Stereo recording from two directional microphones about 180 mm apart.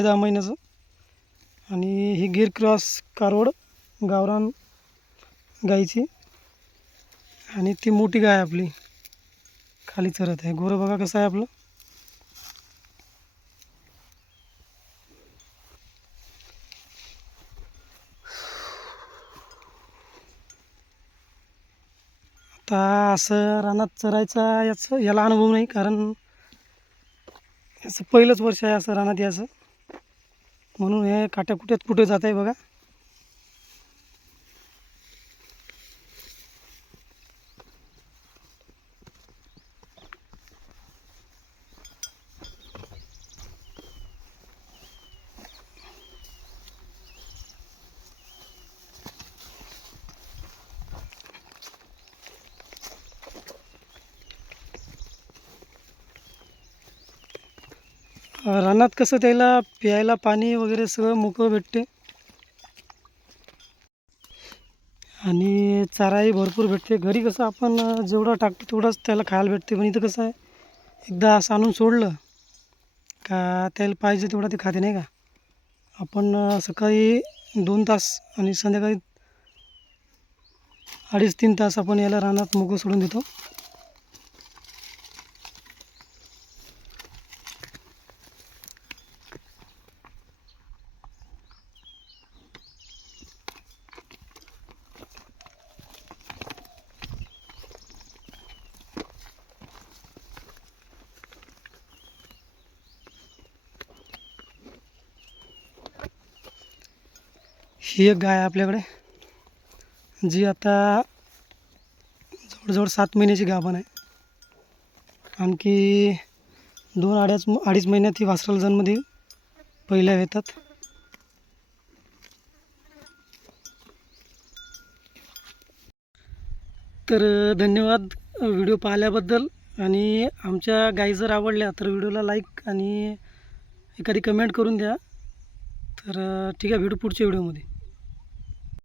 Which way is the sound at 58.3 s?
10° right (ahead or behind).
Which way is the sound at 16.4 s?
65° right (ahead or behind).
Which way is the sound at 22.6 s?
5° right (ahead or behind).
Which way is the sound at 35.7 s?
90° right.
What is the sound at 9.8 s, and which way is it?
Speech, 10° right (ahead or behind).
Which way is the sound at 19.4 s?
15° right (ahead or behind).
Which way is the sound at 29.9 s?
15° right (ahead or behind).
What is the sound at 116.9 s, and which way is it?
Speech, 20° left (ahead or behind).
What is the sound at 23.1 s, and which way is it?
Speech, centre (ahead or behind).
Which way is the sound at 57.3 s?
45° right (ahead or behind).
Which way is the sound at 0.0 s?
Centre (ahead or behind).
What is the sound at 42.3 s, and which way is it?
Goat, 20° right (ahead or behind).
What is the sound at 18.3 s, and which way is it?
Wheeze, 20° right (ahead or behind).